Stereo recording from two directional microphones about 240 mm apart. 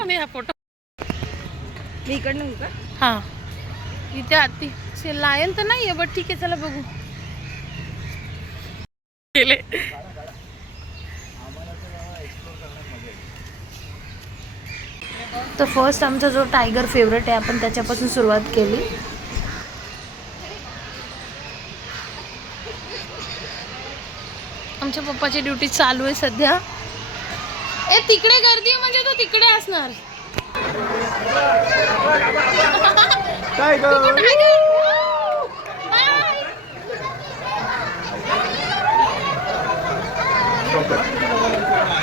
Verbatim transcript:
आणि हा फोटो मी इकडनं का? हां इथे अतिशय लायल तर नाही आहे बट ठीक आहे चला बघू. गेले तर फर्स्ट आमचा जो टायगर फेवरेट आहे आपण त्याच्यापासून सुरुवात केली. आमच्या पप्पाची ड्युटी चालू आहे सध्या. ए तिकडे गर्दी म्हणजे तो तिकडे असणार.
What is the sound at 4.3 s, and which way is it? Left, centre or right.
Speech, centre.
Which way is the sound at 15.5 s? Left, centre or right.
Centre.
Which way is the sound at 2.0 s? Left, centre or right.
Right.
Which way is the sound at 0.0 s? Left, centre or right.
Centre.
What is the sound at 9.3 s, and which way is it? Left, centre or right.
Speech, centre.